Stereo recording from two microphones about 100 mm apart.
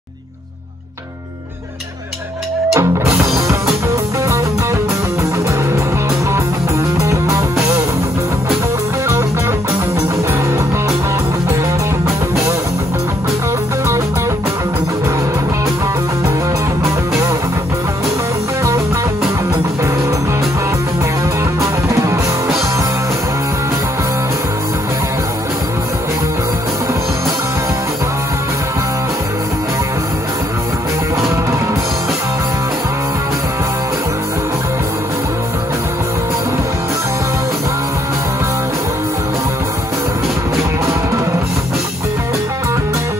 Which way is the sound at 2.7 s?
30° right (ahead or behind).